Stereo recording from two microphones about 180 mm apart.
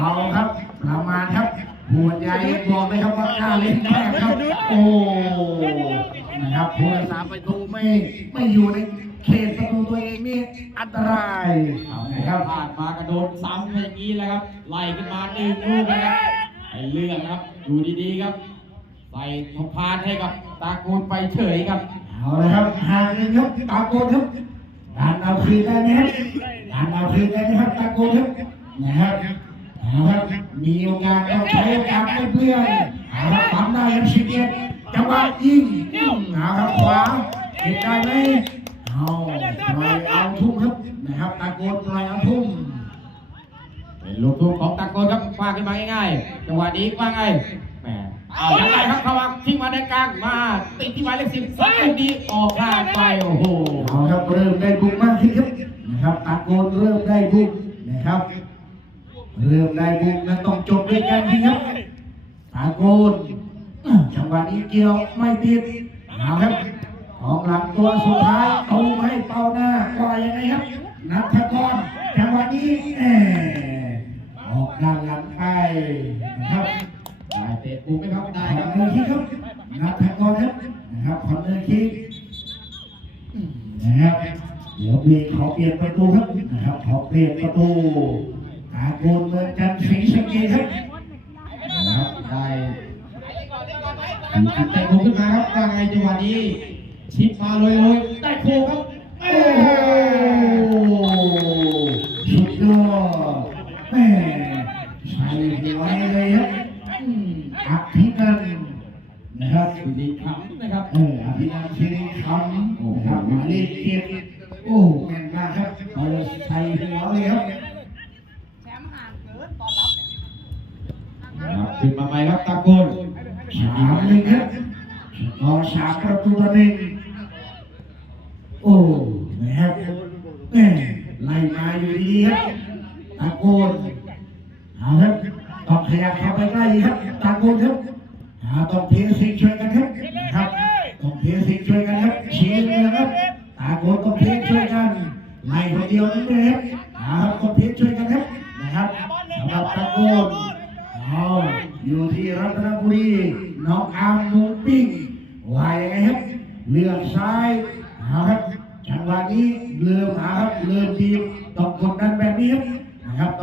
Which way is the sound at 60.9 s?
35° right (ahead or behind).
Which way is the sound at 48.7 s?
10° right (ahead or behind).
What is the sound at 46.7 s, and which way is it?
Speech, 10° right (ahead or behind).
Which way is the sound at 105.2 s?
40° right (ahead or behind).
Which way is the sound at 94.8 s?
55° right (ahead or behind).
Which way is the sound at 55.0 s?
Centre (ahead or behind).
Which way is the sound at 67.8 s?
35° right (ahead or behind).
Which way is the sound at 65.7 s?
35° right (ahead or behind).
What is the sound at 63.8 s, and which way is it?
Speech, centre (ahead or behind).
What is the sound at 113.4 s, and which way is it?
Music, 65° right (ahead or behind).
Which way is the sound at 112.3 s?
40° right (ahead or behind).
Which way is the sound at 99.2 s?
55° right (ahead or behind).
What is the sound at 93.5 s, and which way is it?
Chatter, 35° right (ahead or behind).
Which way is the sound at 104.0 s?
35° right (ahead or behind).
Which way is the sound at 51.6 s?
40° right (ahead or behind).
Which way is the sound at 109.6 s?
55° right (ahead or behind).